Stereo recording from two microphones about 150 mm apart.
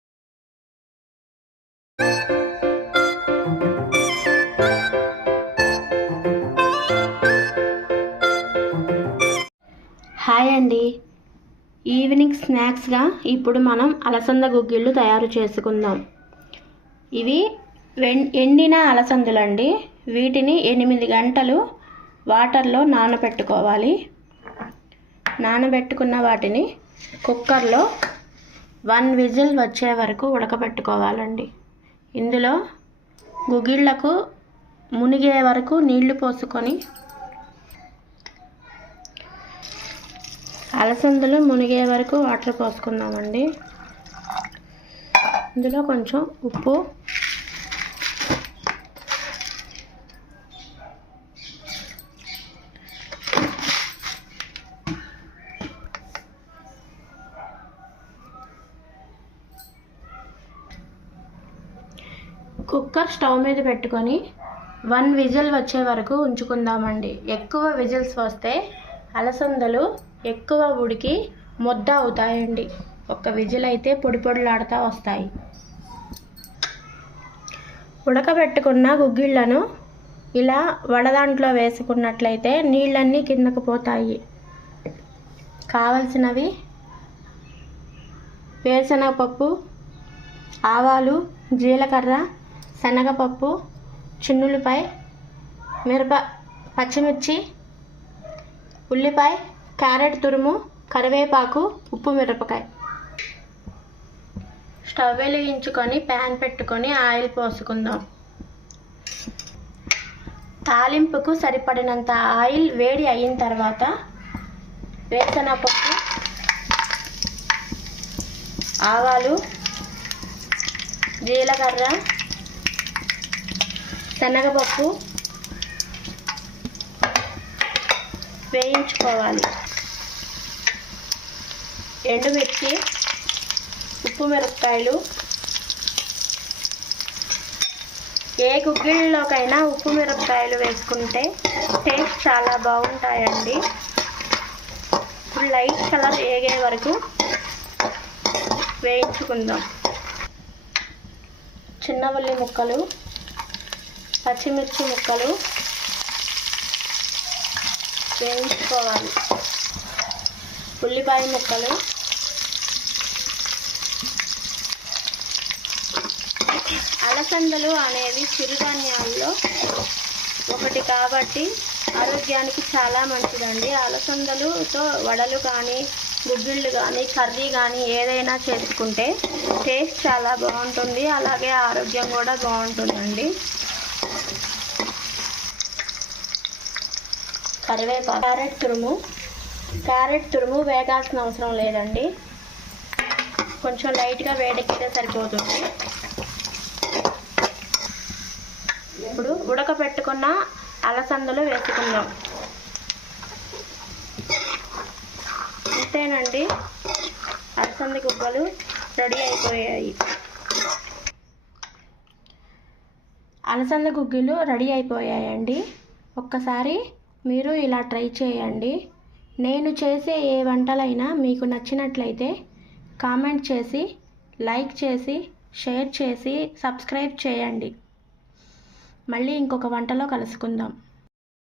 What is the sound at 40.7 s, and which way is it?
A woman's voice, 40° right (ahead or behind).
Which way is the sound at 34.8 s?
45° right (ahead or behind).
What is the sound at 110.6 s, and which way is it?
A woman's voice, 45° right (ahead or behind).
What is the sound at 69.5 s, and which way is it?
A woman's voice, 40° right (ahead or behind).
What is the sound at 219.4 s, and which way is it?
A woman's voice, 25° right (ahead or behind).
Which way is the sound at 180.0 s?
35° right (ahead or behind).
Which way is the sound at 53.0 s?
55° right (ahead or behind).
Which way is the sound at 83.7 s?
Centre (ahead or behind).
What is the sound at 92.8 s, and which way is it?
A woman's voice, 15° right (ahead or behind).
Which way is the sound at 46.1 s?
20° right (ahead or behind).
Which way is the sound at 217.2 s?
25° right (ahead or behind).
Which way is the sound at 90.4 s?
20° right (ahead or behind).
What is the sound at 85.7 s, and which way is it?
A woman's voice, 15° right (ahead or behind).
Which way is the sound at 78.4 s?
Centre (ahead or behind).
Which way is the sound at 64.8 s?
30° right (ahead or behind).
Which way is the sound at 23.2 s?
65° right (ahead or behind).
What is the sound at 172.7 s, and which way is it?
Speech, 40° right (ahead or behind).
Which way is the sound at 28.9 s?
50° right (ahead or behind).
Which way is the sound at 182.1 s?
30° right (ahead or behind).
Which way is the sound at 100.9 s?
35° right (ahead or behind).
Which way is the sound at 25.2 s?
80° right.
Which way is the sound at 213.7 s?
30° right (ahead or behind).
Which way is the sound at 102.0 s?
25° right (ahead or behind).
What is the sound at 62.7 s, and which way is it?
A woman's voice, 45° right (ahead or behind).